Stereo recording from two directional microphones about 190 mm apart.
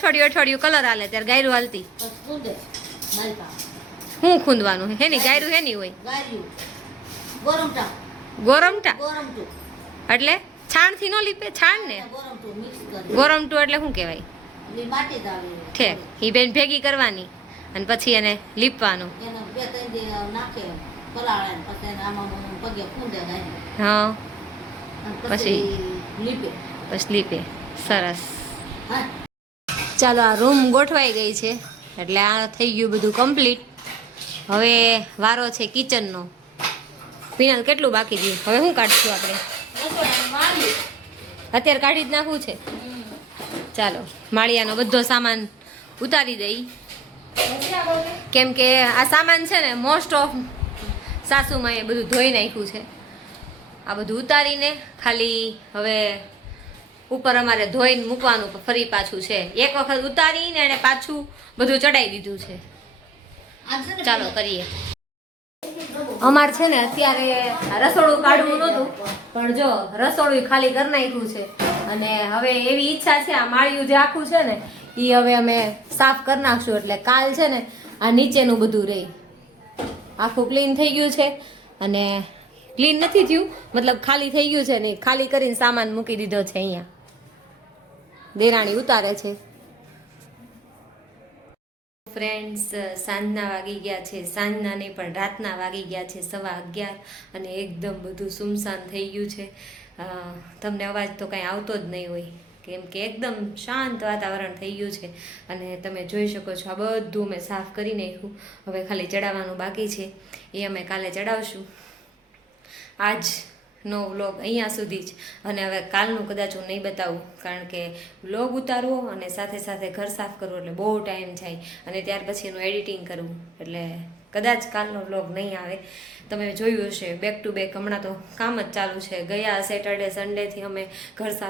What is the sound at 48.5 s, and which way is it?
A woman's voice, 10° left (ahead or behind).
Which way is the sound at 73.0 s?
10° left (ahead or behind).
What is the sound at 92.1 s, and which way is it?
A woman's voice, centre (ahead or behind).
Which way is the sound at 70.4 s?
10° left (ahead or behind).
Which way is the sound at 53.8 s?
Centre (ahead or behind).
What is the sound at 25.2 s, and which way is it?
Speech, 5° left (ahead or behind).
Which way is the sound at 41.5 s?
10° right (ahead or behind).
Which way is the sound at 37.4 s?
20° right (ahead or behind).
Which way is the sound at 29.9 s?
15° right (ahead or behind).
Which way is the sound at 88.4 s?
20° right (ahead or behind).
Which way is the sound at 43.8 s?
Centre (ahead or behind).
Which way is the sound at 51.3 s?
5° right (ahead or behind).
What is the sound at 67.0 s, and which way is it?
Speech, 25° left (ahead or behind).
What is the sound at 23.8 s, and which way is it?
A woman's voice, 5° left (ahead or behind).